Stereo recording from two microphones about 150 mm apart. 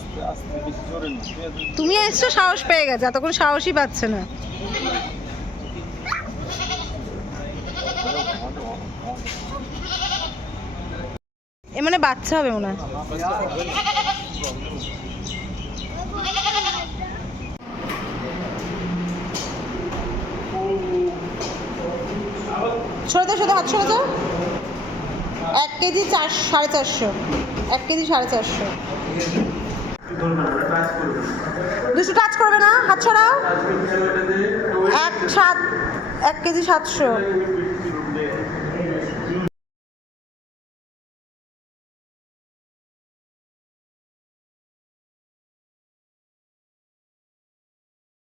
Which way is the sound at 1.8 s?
5° right (ahead or behind).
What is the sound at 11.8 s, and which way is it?
Speech, 10° right (ahead or behind).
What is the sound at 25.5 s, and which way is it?
A woman's voice, 30° right (ahead or behind).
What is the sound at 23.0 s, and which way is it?
A woman's voice, 30° right (ahead or behind).